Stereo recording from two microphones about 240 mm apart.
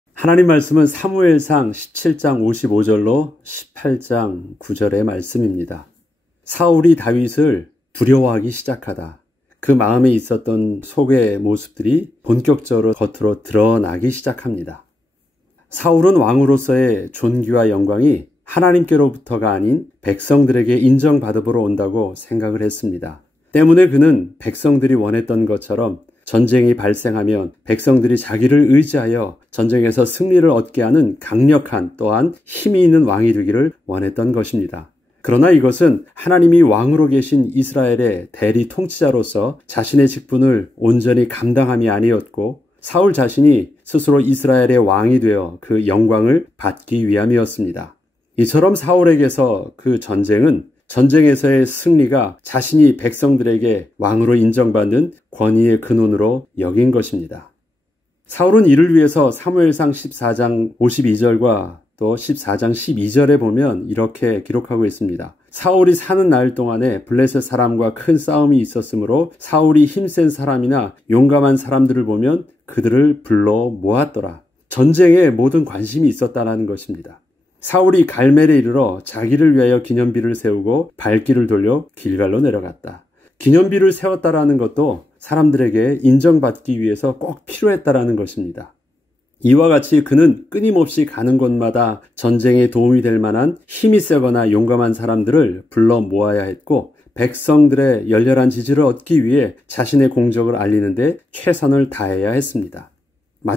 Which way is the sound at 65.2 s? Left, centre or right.
Left.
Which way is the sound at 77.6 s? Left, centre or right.
Centre.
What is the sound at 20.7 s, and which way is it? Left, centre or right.
Speech, left.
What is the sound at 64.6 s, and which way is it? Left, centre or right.
Speech, left.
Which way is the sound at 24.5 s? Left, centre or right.
Left.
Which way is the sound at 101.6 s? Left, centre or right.
Centre.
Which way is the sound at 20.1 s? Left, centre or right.
Left.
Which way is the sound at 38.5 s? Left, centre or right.
Left.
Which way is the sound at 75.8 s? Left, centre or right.
Left.